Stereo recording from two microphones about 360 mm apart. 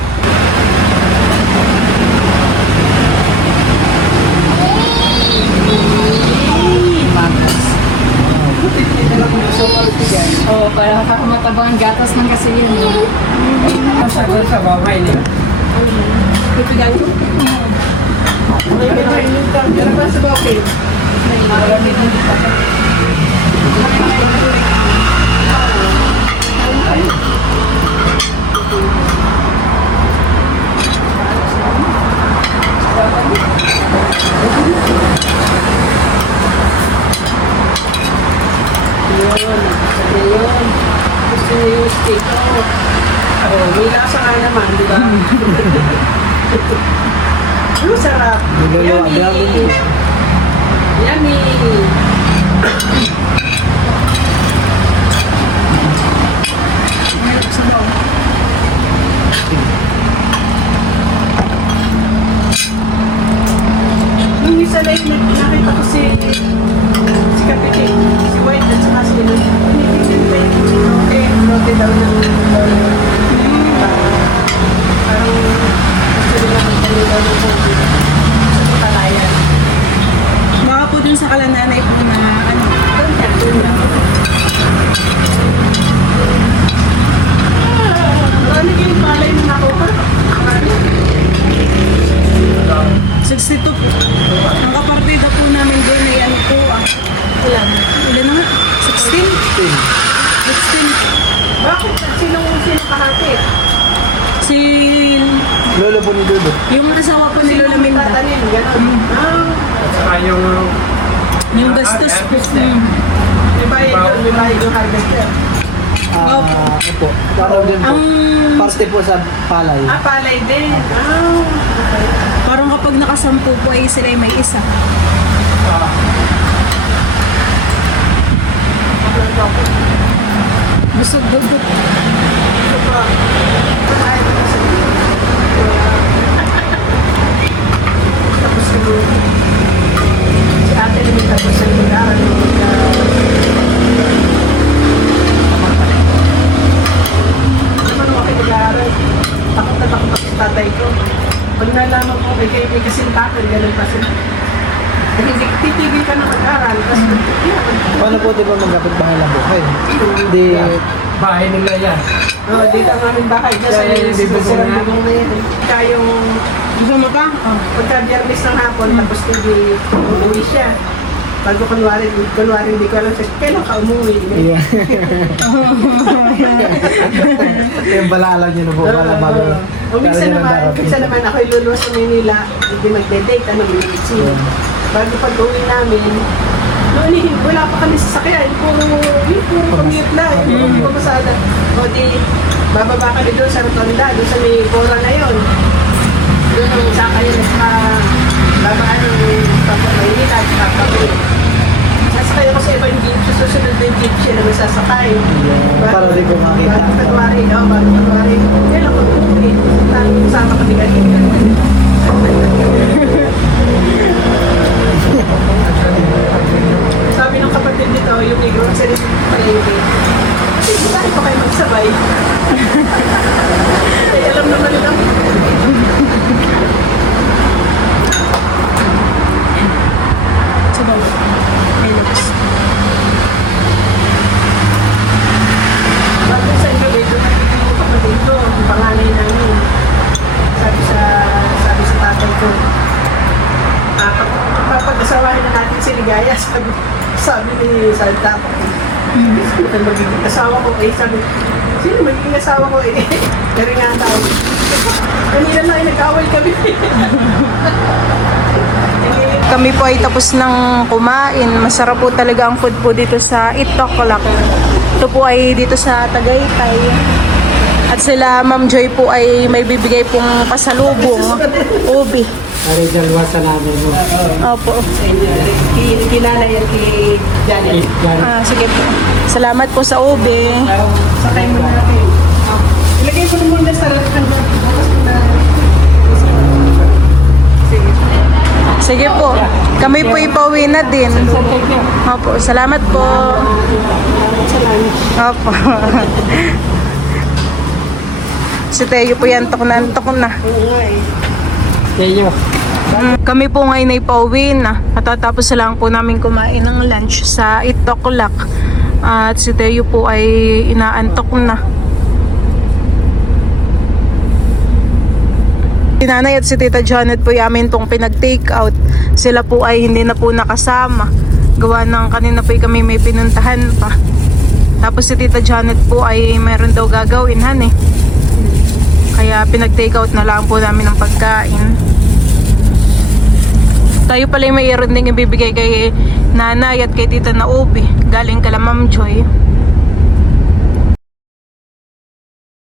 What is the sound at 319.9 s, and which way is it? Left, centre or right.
Speech, centre.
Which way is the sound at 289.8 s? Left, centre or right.
Centre.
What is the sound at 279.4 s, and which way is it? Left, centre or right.
Speech, centre.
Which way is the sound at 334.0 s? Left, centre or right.
Centre.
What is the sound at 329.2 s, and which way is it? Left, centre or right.
Speech, centre.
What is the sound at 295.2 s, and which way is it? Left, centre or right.
Speech, centre.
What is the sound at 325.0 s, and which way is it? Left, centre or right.
Speech, centre.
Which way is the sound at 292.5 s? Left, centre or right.
Centre.